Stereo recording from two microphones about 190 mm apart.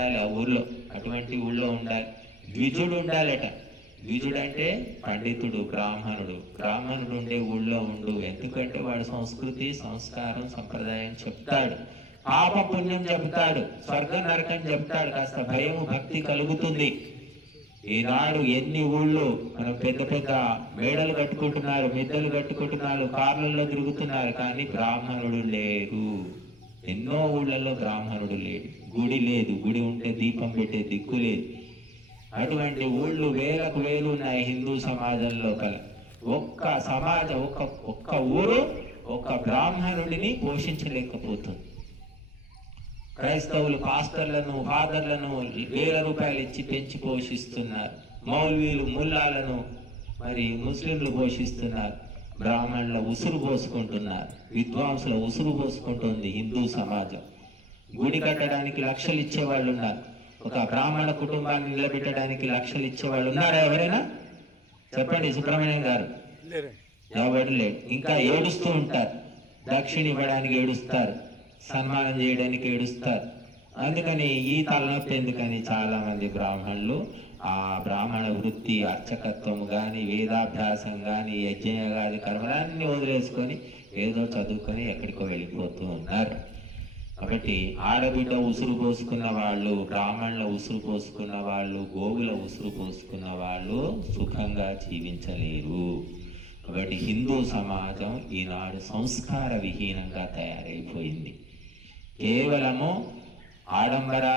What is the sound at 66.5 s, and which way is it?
A man's voice, 15° right (ahead or behind).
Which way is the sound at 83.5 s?
35° right (ahead or behind).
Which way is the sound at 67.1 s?
35° right (ahead or behind).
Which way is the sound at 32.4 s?
35° right (ahead or behind).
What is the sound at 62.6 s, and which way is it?
Speech, 35° right (ahead or behind).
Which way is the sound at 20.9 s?
35° right (ahead or behind).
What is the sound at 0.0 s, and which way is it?
A man's voice, 35° right (ahead or behind).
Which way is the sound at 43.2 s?
35° right (ahead or behind).